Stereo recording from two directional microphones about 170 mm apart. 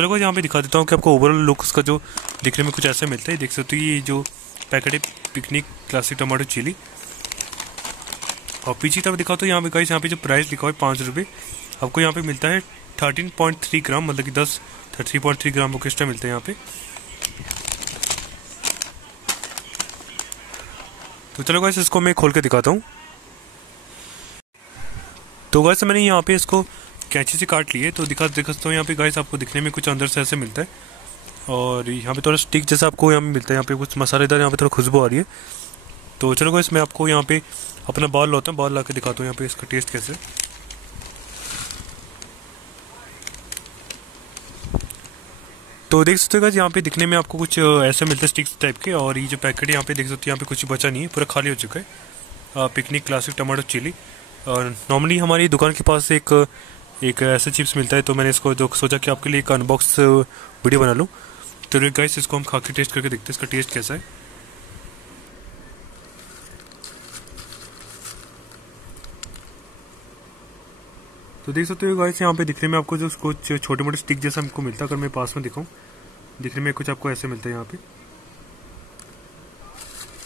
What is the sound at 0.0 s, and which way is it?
Speech, 15° right (ahead or behind).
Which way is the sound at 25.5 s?
40° right (ahead or behind).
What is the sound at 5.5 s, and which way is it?
Speech, 10° right (ahead or behind).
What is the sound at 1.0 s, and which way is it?
Speech, 45° right (ahead or behind).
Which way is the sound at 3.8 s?
10° right (ahead or behind).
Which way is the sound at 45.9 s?
30° right (ahead or behind).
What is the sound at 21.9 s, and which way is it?
Speech, 40° right (ahead or behind).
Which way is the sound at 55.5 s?
40° right (ahead or behind).